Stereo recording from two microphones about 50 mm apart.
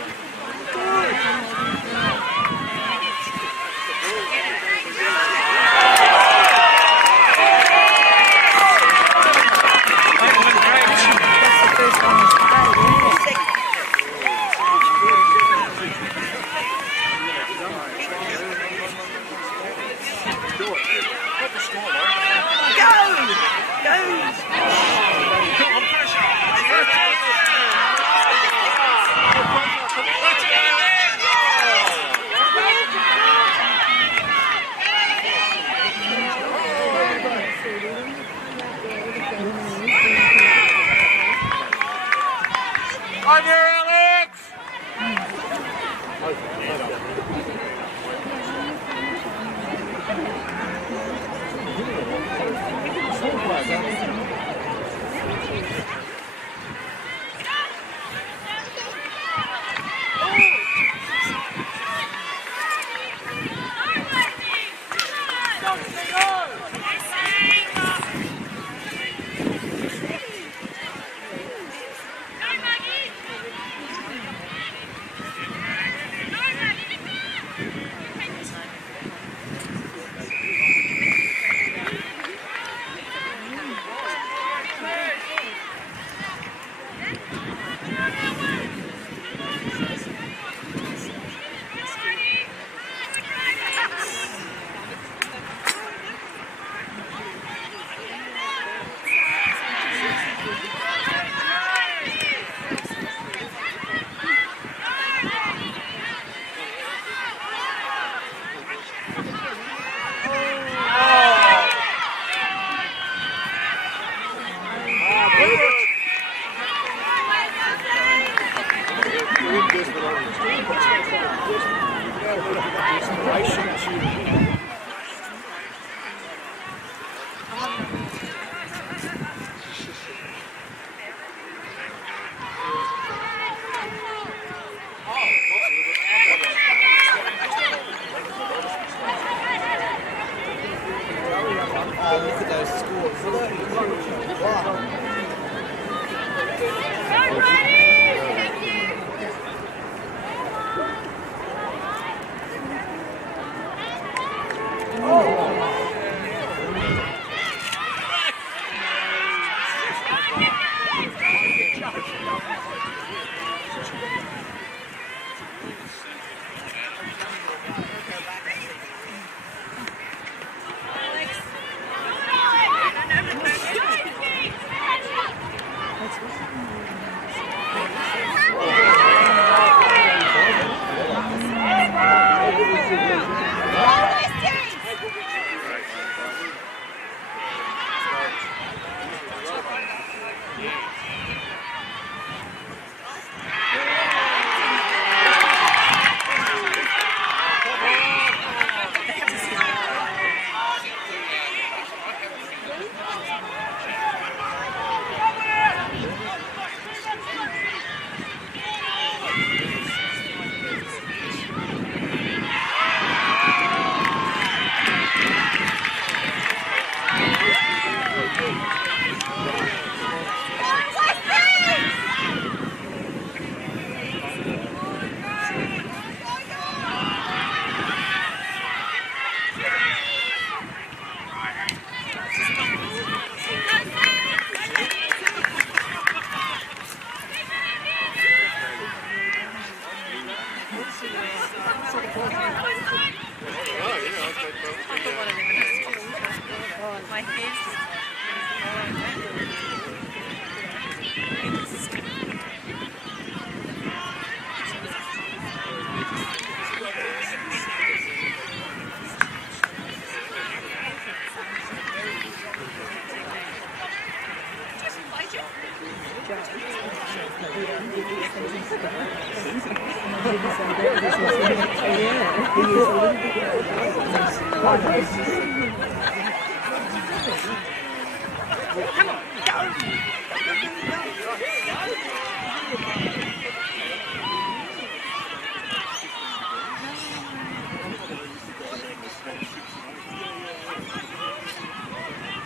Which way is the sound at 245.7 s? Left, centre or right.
Centre.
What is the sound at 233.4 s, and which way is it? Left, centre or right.
Run, right.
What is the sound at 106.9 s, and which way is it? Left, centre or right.
Run, centre.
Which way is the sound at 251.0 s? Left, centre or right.
Centre.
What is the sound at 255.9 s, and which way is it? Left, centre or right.
Run, centre.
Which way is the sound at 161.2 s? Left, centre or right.
Centre.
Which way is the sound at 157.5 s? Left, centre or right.
Centre.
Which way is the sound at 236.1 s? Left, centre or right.
Centre.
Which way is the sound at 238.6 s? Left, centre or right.
Centre.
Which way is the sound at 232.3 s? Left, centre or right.
Centre.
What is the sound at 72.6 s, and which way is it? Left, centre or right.
Run, right.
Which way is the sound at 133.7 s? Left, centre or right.
Centre.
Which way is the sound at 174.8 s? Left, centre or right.
Centre.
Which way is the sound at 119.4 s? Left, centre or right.
Centre.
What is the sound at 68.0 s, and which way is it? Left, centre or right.
Boat, centre.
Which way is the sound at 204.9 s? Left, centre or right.
Centre.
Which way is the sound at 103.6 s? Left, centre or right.
Centre.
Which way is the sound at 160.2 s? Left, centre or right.
Right.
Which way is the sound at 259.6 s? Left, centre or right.
Right.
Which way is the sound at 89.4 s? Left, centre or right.
Centre.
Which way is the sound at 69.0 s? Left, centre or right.
Centre.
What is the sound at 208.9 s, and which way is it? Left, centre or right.
Run, centre.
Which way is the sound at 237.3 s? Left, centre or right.
Right.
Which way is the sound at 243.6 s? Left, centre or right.
Centre.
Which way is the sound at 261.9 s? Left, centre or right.
Centre.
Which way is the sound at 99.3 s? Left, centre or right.
Centre.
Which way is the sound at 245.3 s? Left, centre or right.
Centre.